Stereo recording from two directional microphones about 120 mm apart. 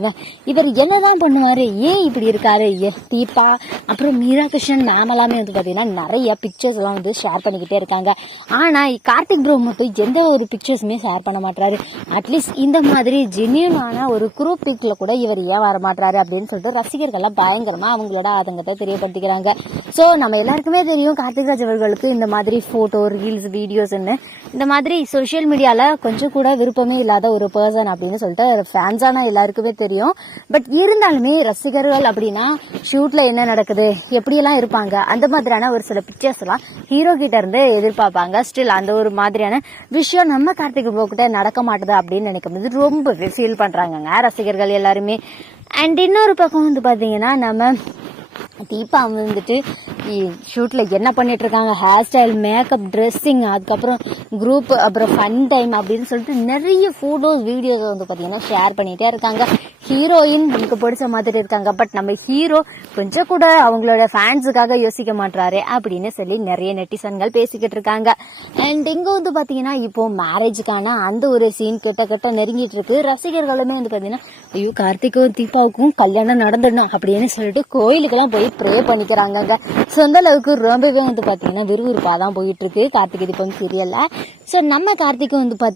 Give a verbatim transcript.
இவர் என்னதான் பண்ணுவாரு, ஏன் இப்படி இருக்காரு தீபா அப்புறம் மீரா கிருஷ்ணன் மேம் எல்லாமே வந்து பாத்தீங்கன்னா நிறைய பிக்சர்ஸ் எல்லாம் வந்து ஷேர் பண்ணிக்கிட்டே இருக்காங்க. ஆனா கார்த்திக் ப்ரோ மட்டும் எந்த ஒரு பிக்சர்ஸுமே ஷேர் பண்ண மாட்டாரு. அட்லீஸ்ட் இந்த மாதிரி ஜென்யூனான ஒரு குரூப் பிக்ல கூட இவர் ஏன் வர மாட்டாரு அப்படின்னு சொல்லிட்டு ரசிகர்கள்லாம் பயங்கரமா அவங்களோட ஆதங்கத்தை தெரியப்படுத்திக்கிறாங்க. சோ நம்ம எல்லாருக்குமே தெரியும் கார்த்திக் ராஜ் அவர்களுக்கு இந்த மாதிரி போட்டோ ரீல்ஸ் வீடியோஸ்ன்னு இந்த மாதிரி சோசியல் மீடியால கொஞ்சம் கூட விருப்பமே இல்லாத ஒரு பர்சன் அப்படின்னு சொல்லிட்டு ஃபேன்ஸான எல்லாருக்குமே தெரியும். பட் இருந்தாலுமே ரசிகர்கள் அப்படின்னா ஷூட்ல என்ன நடக்குது எப்படியெல்லாம் இருப்பாங்க அந்த மாதிரியான ஒரு சில பிக்சர்ஸ் எல்லாம் ஹீரோ கிட்ட இருந்து எதிர்பார்ப்பாங்க. ஸ்டில் அந்த ஒரு மாதிரியான விஷயம் நம்ம கார்த்திக் ப்ரோ கிட்ட நடக்க மாட்டேது அப்படின்னு நினைக்கும் போது ரொம்பவே ஃபீல் பண்றாங்க ரசிகர்கள் எல்லாருமே. அண்ட் இன்னொரு பக்கம் வந்து பாத்தீங்கன்னா நம்ம தீபா வந்துட்டு ஷூட்ல என்ன பண்ணிட்டு இருக்காங்க, ஹேர் ஸ்டைல், மேக்கப், ட்ரெஸ்ஸிங், அதுக்கப்புறம் குரூப், அப்புறம் ஃபன் டைம் அப்படின்னு சொல்லிட்டு நிறைய போட்டோஸ் வீடியோஸ் வந்து பாத்தீங்கன்னா ஷேர் பண்ணிட்டே இருக்காங்க. ஹீரோயின் எனக்கு பிடிச்ச மாதிரி இருக்காங்க. பட் நம்ம ஹீரோ கொஞ்சம் கூட அவங்களோட ஃபேன்ஸுக்காக யோசிக்க மாட்டாரு அப்படின்னு சொல்லி நிறைய நெட்டிசன்கள் பேசிக்கிட்டு இருக்காங்க. அண்ட் இங்க வந்து பாத்தீங்கன்னா இப்போ மேரேஜுக்கான அந்த ஒரு சீன் கிட்ட கிட்ட நெருங்கிட்டு இருக்கு. ரசிகர்களுமே வந்து பாத்தீங்கன்னா ஐயோ கார்த்திக்கும் தீபாவுக்கும் கல்யாணம் நடந்துடணும் அப்படின்னு சொல்லிட்டு கோயிலுக்கெல்லாம் போய் ப்ரே பண்ணிக்கிறாங்க. சொந்த அளவுக்கு ரொம்பவே வந்து பாத்தீங்கன்னா விறுவிறுப்பா தான் போயிட்டு இருக்கு கார்த்திகை தீபம் சீரியல்ல. ஸோ நம்ம கார்த்திக்கும் வந்து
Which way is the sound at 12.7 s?
70° left (ahead or behind).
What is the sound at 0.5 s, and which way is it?
Speech, 35° left (ahead or behind).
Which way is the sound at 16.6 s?
45° left (ahead or behind).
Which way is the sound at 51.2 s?
55° left (ahead or behind).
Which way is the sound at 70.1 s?
40° left (ahead or behind).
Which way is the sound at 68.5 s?
45° left (ahead or behind).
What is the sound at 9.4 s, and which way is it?
Speech, 40° left (ahead or behind).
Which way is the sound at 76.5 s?
80° left.